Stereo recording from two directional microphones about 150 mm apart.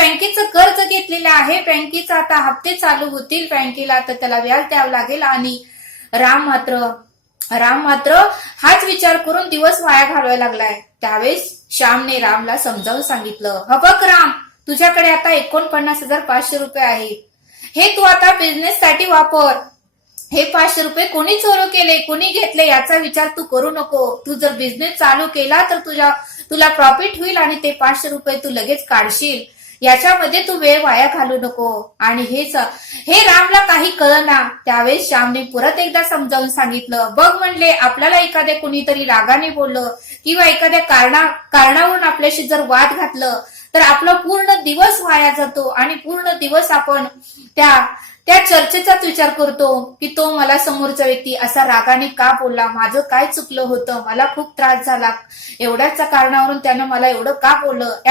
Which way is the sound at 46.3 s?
25° left (ahead or behind).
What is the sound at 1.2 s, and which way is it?
A woman's voice, 25° left (ahead or behind).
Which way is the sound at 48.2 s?
25° left (ahead or behind).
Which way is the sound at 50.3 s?
25° left (ahead or behind).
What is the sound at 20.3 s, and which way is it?
A child's voice, 25° left (ahead or behind).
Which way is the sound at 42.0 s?
25° left (ahead or behind).